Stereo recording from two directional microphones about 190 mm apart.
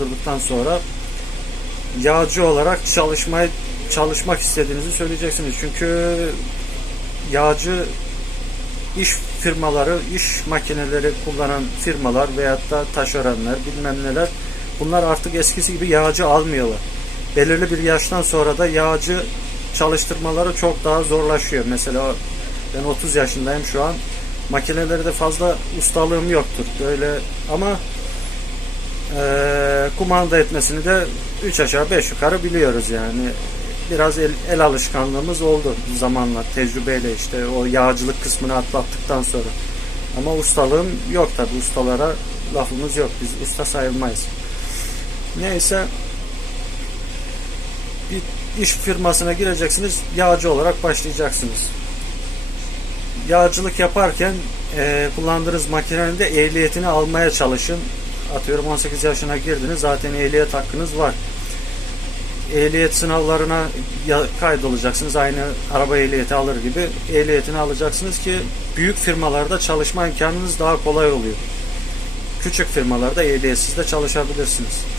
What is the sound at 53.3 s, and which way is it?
Speech, 15° left (ahead or behind).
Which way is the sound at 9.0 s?
15° left (ahead or behind).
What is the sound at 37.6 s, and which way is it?
Speech, 15° left (ahead or behind).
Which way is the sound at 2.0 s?
15° left (ahead or behind).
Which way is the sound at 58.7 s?
20° left (ahead or behind).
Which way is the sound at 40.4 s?
15° left (ahead or behind).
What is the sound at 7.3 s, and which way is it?
Speech, 10° left (ahead or behind).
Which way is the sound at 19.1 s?
15° left (ahead or behind).